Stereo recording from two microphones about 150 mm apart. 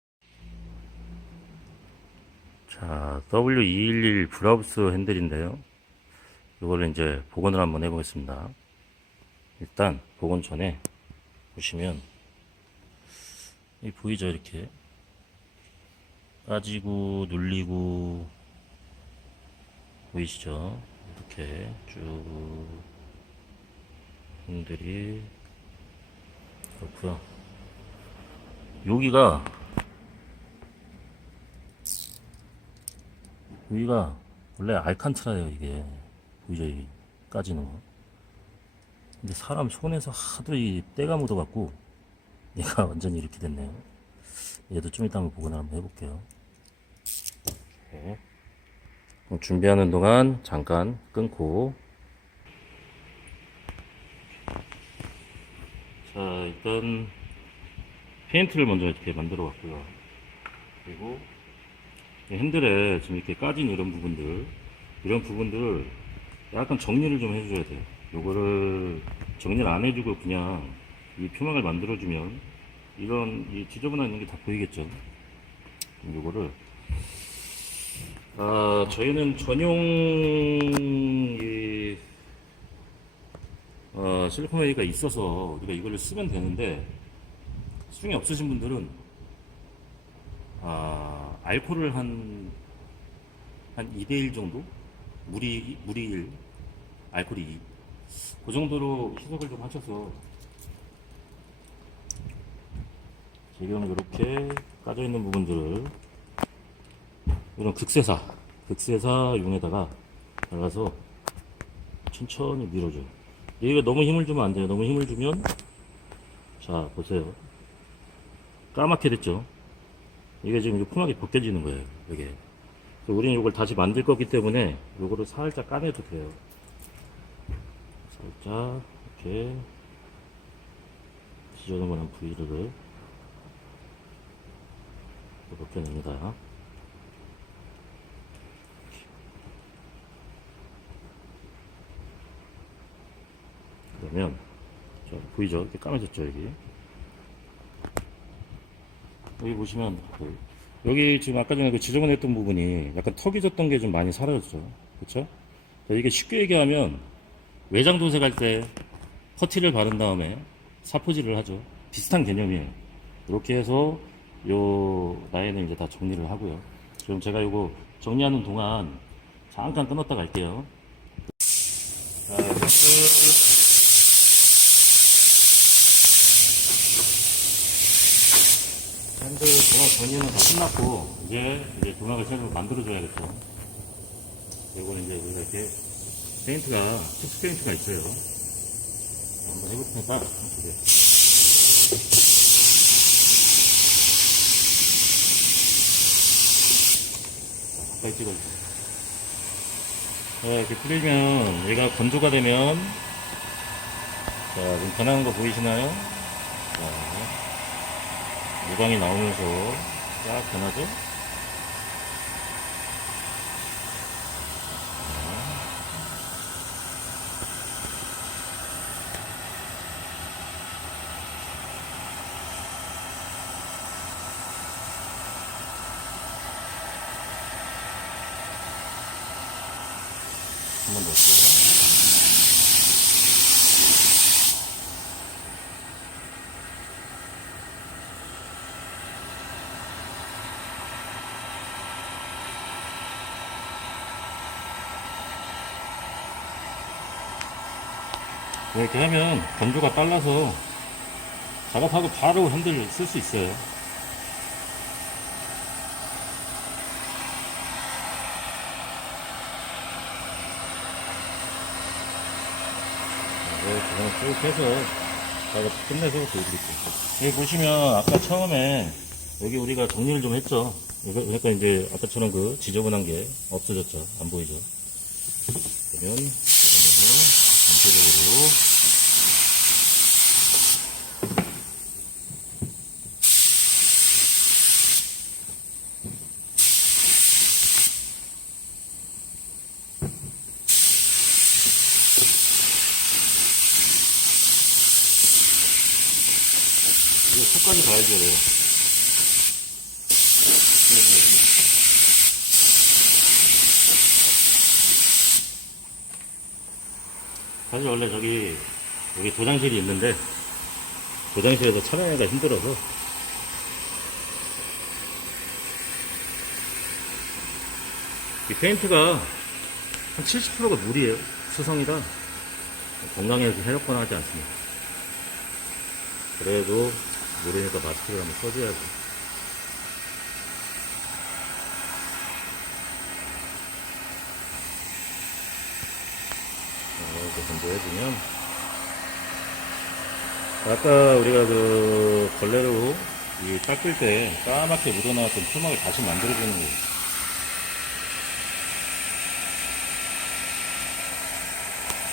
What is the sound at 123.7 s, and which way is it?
Speech, 80° left.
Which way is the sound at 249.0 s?
70° left (ahead or behind).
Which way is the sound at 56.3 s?
40° left (ahead or behind).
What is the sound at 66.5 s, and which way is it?
Speech, 60° left (ahead or behind).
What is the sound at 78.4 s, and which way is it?
Speech, 35° left (ahead or behind).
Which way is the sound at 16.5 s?
Centre (ahead or behind).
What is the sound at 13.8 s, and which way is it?
Speech, centre (ahead or behind).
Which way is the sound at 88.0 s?
65° left (ahead or behind).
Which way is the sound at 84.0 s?
90° left.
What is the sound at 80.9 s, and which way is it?
Mantra, 90° left.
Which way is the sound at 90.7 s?
70° left (ahead or behind).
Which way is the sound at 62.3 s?
55° left (ahead or behind).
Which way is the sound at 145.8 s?
90° left.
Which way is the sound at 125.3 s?
60° left (ahead or behind).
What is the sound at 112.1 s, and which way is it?
Speech, 50° left (ahead or behind).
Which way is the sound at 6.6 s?
15° left (ahead or behind).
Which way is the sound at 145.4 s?
75° left (ahead or behind).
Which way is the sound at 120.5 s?
65° left (ahead or behind).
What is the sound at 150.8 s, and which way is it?
A man's voice, 90° left.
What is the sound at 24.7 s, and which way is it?
Speech, 5° left (ahead or behind).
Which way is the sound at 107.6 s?
60° left (ahead or behind).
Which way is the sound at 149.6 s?
45° left (ahead or behind).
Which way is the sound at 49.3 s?
Centre (ahead or behind).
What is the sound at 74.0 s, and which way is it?
Speech, 65° left (ahead or behind).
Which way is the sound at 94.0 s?
75° left (ahead or behind).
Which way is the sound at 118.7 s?
65° left (ahead or behind).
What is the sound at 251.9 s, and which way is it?
Snake, 45° left (ahead or behind).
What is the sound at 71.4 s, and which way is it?
A man's voice, 70° left (ahead or behind).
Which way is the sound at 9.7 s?
15° left (ahead or behind).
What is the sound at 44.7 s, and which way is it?
Speech, 5° left (ahead or behind).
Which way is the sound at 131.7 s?
50° left (ahead or behind).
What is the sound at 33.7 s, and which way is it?
Speech, 10° right (ahead or behind).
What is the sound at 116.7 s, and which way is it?
Speech, 60° left (ahead or behind).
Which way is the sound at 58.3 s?
55° left (ahead or behind).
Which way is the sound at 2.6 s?
15° left (ahead or behind).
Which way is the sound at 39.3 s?
5° left (ahead or behind).